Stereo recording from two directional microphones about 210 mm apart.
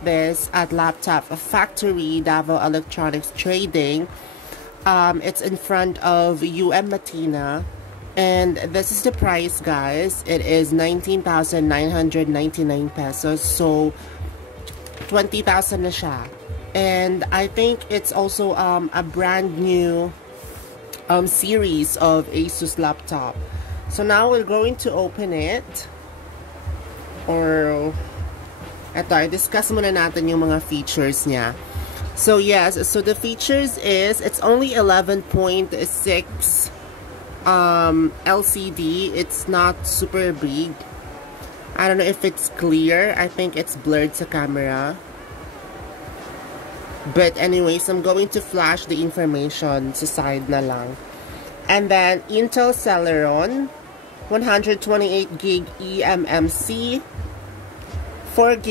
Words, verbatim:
this at Laptop Factory, Davao Electronics Trading. Um, it's in front of U M Matina, and this is the price, guys. It is nineteen thousand nine hundred ninety-nine pesos, so twenty thousand na siya. And I think it's also um, a brand new um, series of Asus laptop. So now we're going to open it. Or eto, i-discuss muna natin yung mga features niya. So yes, so the features is it's only eleven point six um, L C D. It's not super big. I don't know if it's clear. I think it's blurred sa camera. But anyways, I'm going to flash the information sa side na lang. And then Intel Celeron, one hundred twenty-eight gig E M M C, four gig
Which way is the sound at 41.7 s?
50° left (ahead or behind).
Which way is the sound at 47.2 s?
50° left (ahead or behind).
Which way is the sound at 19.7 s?
50° left (ahead or behind).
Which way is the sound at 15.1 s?
50° left (ahead or behind).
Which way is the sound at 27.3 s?
45° left (ahead or behind).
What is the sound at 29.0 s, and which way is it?
Speech, 45° left (ahead or behind).